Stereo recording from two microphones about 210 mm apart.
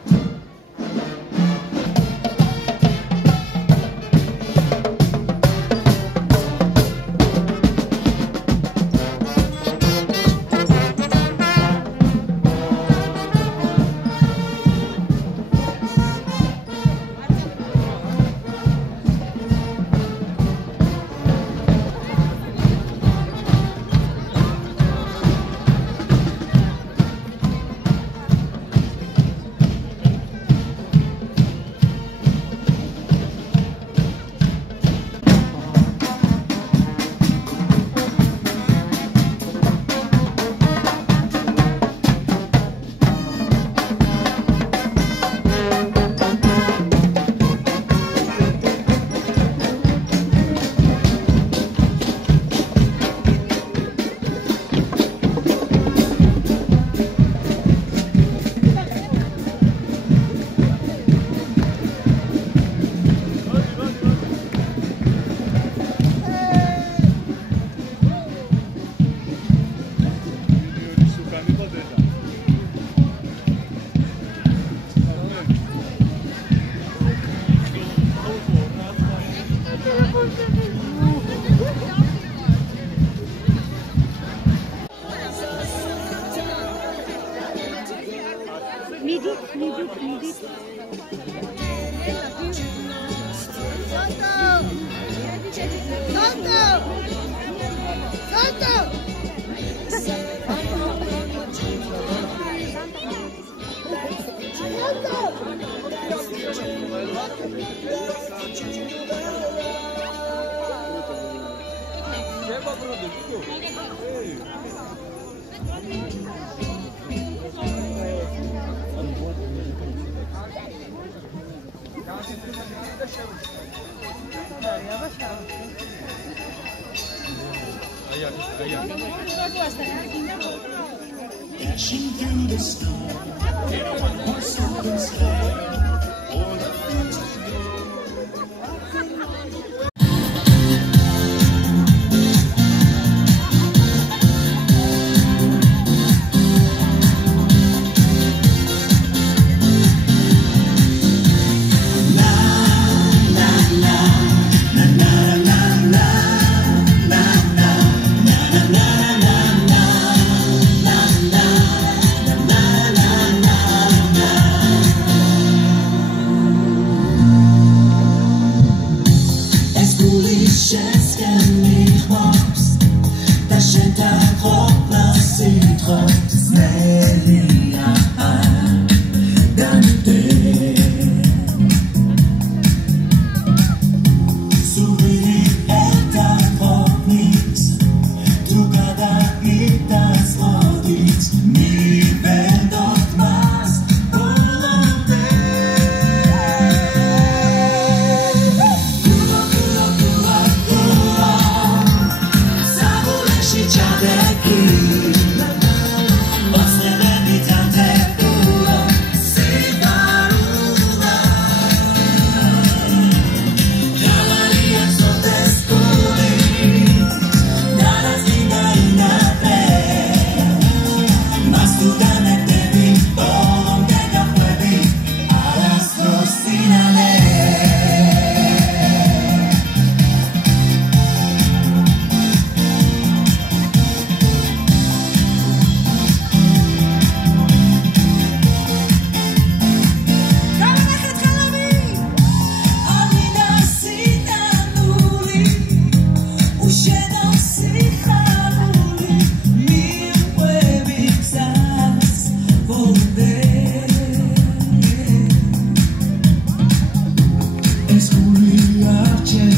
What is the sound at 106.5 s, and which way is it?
Music, centre (ahead or behind).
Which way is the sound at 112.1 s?
20° right (ahead or behind).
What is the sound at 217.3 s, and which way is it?
Music, 25° right (ahead or behind).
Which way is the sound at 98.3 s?
50° left (ahead or behind).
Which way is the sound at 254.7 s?
40° right (ahead or behind).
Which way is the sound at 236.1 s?
40° right (ahead or behind).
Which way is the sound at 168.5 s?
25° right (ahead or behind).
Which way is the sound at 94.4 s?
60° left (ahead or behind).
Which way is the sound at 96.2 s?
55° left (ahead or behind).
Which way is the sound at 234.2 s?
40° right (ahead or behind).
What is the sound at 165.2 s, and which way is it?
Music, 30° right (ahead or behind).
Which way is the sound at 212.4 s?
40° left (ahead or behind).